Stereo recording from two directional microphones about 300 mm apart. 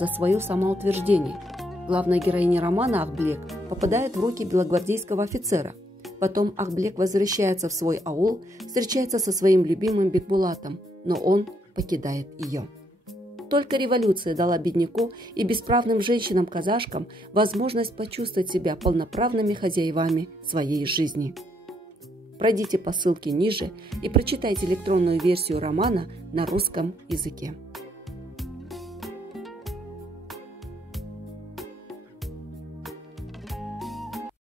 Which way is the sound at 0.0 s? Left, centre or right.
Centre.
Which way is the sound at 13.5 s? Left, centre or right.
Centre.